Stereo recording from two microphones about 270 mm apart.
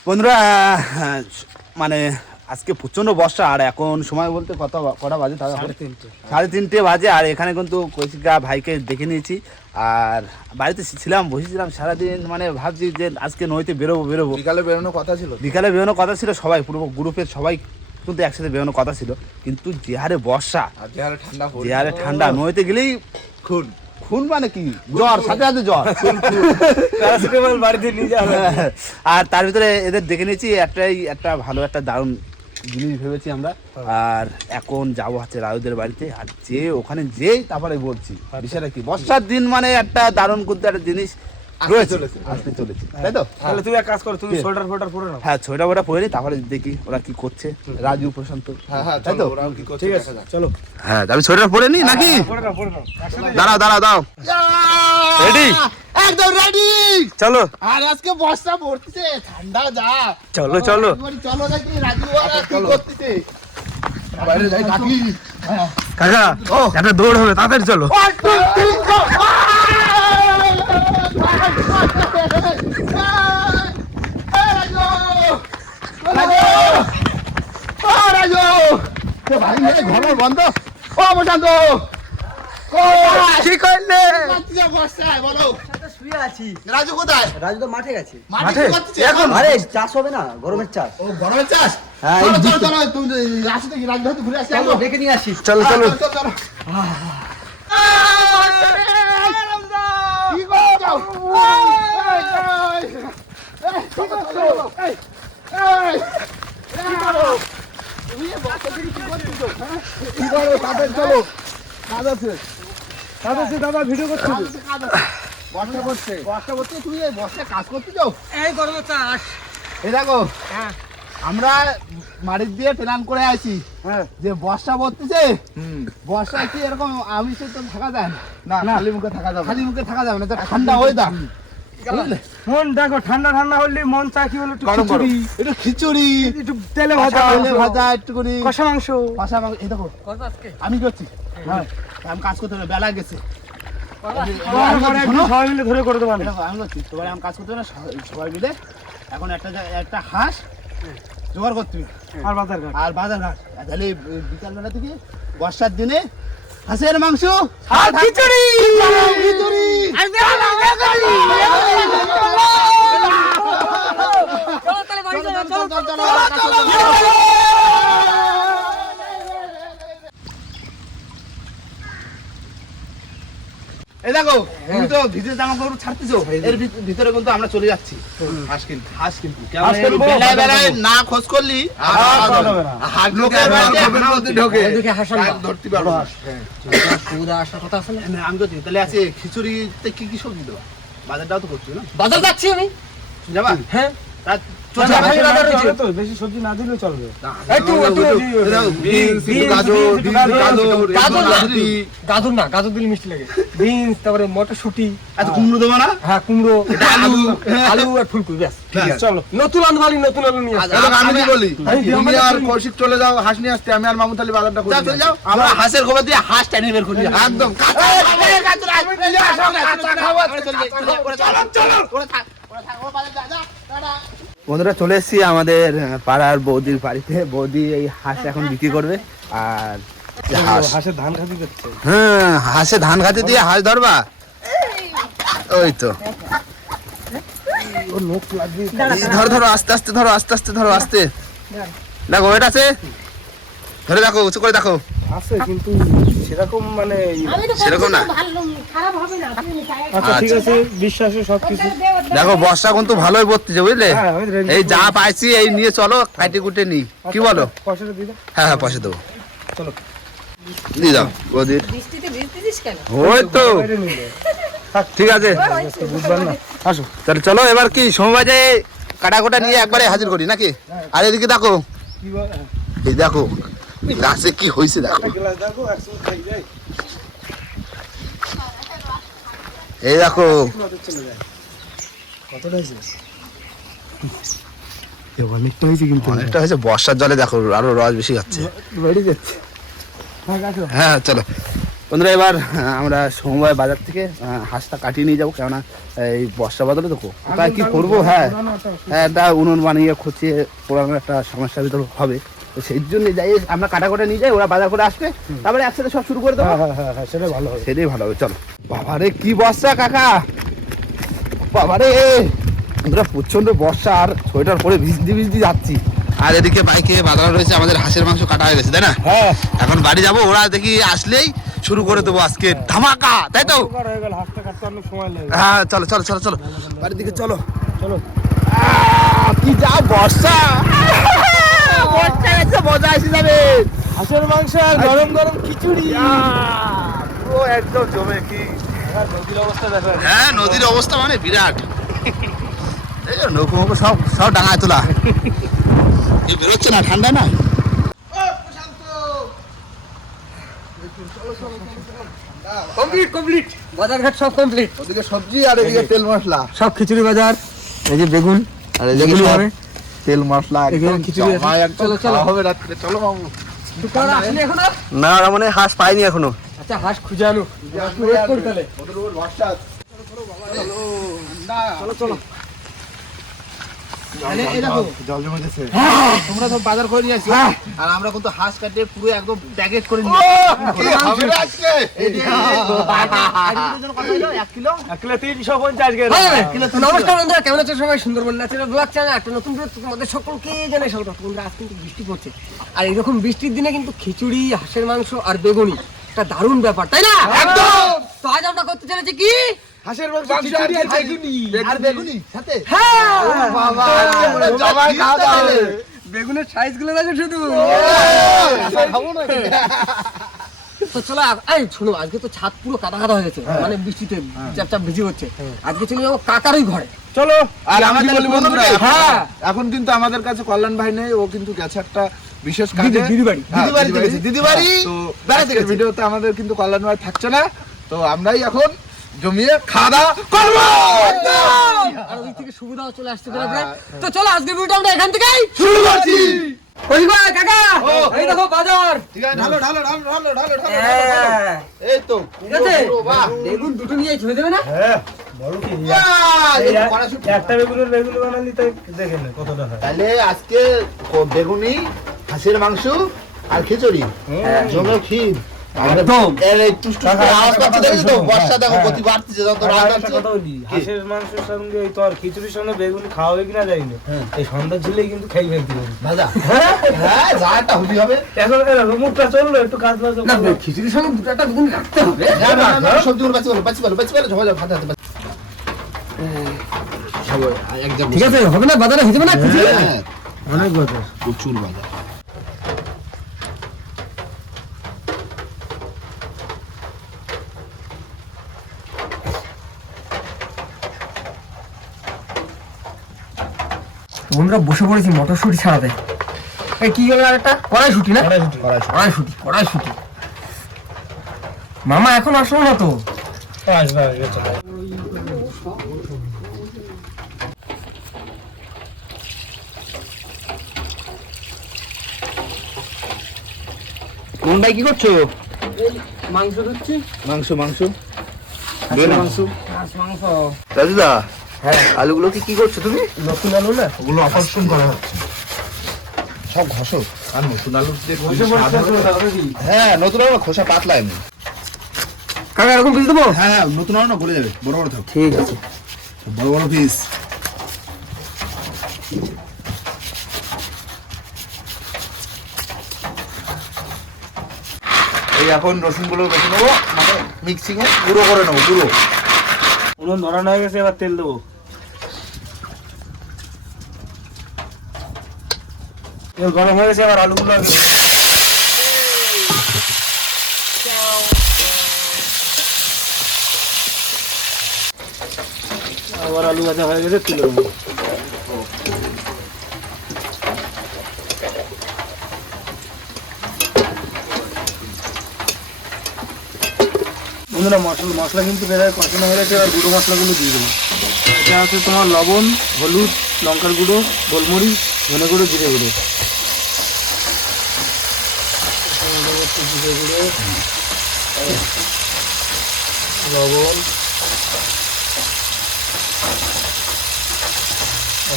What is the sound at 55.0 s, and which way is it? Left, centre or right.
Speech, centre.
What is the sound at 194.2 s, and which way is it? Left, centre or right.
A man's voice, centre.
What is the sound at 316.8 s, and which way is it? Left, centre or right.
Speech, centre.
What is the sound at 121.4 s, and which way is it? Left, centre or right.
A man's voice, centre.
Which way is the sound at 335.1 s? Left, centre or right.
Centre.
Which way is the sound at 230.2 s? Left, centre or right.
Right.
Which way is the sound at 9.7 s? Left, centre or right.
Centre.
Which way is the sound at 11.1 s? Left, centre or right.
Centre.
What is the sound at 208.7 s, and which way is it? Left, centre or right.
A man's voice, centre.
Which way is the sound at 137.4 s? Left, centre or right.
Centre.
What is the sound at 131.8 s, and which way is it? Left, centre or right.
A man's voice, centre.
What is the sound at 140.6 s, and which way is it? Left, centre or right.
A man's voice, centre.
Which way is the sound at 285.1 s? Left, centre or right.
Left.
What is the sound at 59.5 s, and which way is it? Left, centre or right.
A man's voice, right.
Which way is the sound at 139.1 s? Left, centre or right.
Centre.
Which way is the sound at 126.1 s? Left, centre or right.
Centre.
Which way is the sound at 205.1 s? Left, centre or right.
Centre.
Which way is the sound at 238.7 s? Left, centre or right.
Centre.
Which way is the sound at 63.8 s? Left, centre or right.
Centre.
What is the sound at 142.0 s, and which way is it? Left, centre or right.
A man's voice, centre.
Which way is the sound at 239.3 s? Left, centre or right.
Centre.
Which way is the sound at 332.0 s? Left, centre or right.
Centre.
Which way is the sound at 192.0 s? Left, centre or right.
Centre.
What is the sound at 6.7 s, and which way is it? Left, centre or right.
A man's voice, centre.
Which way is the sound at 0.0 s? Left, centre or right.
Centre.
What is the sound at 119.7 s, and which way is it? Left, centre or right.
Speech, centre.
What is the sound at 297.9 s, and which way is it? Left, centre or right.
A man's voice, centre.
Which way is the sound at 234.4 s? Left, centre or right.
Centre.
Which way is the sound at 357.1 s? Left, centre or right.
Centre.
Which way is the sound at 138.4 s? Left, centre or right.
Centre.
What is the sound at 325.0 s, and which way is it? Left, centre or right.
Speech, centre.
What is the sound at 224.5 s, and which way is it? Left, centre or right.
Speech, centre.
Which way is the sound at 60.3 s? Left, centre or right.
Centre.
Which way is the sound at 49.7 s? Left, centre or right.
Centre.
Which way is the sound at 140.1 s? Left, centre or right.
Centre.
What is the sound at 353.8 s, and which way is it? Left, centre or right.
A man's voice, centre.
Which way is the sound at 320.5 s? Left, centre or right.
Centre.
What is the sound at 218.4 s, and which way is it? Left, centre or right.
A man's voice, centre.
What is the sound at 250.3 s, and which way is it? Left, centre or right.
Speech, right.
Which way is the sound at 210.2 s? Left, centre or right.
Centre.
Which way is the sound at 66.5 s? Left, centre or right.
Centre.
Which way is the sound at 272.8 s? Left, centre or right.
Centre.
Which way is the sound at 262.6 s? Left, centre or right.
Centre.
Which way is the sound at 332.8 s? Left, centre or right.
Centre.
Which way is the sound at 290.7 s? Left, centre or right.
Centre.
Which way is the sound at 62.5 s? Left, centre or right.
Right.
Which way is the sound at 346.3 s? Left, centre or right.
Left.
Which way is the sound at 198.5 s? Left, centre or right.
Centre.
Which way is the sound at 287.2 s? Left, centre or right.
Centre.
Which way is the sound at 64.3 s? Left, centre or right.
Right.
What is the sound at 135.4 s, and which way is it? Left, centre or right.
A man's voice, centre.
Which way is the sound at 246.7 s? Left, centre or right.
Centre.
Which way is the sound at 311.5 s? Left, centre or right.
Centre.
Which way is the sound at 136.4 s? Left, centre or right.
Centre.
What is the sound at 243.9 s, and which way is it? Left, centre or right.
A man's voice, centre.